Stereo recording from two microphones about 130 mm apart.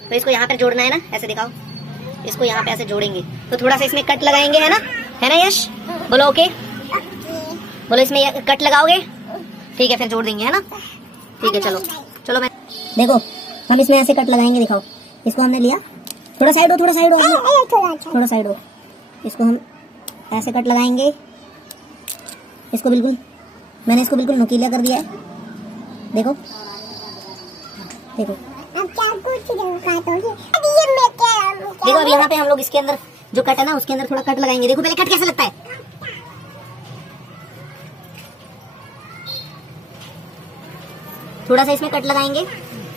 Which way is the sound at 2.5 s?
10° right (ahead or behind).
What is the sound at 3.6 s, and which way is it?
A woman's voice, 5° left (ahead or behind).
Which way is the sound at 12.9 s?
45° left (ahead or behind).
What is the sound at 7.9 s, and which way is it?
A woman's voice, 5° left (ahead or behind).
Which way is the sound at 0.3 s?
15° right (ahead or behind).